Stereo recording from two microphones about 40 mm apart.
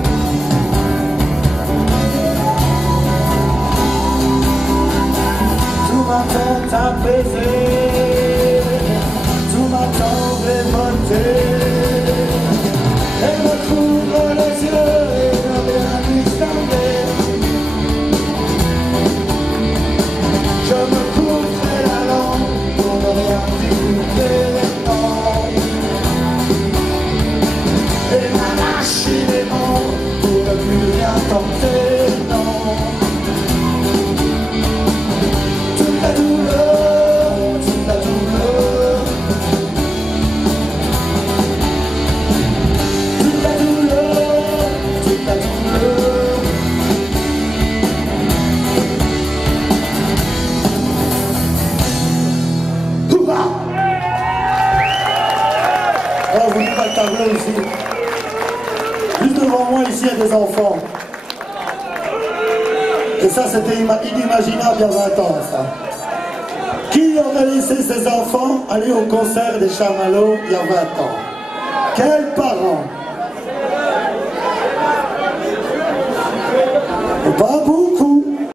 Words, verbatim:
Tout ma temps t'a baisé, tout ma temps démonté, et me couvre les yeux et ne rien distinguer. Je me couvre la langue pour ne rien divulguer. Et m'arrache les mots pour ne plus rien tenter, non. Toute la douleur, toute la douleur, toute la douleur, toute la douleur. Hurrah! Oh, vous n'avez pas le tableau ici. Juste devant moi, ici, il y a des enfants. Et ça, c'était inimaginable il y a vingt ans, ça. Qui aurait laissé ses enfants aller au concert des Chamallows il y a vingt ans? Quels parents? Pas beaucoup.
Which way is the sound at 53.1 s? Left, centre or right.
Centre.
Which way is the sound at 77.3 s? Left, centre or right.
Centre.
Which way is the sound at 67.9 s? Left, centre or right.
Centre.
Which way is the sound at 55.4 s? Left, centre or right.
Centre.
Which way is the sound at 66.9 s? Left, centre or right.
Centre.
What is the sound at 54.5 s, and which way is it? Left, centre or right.
Music, centre.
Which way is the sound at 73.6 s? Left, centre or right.
Centre.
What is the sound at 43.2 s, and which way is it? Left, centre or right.
Music, centre.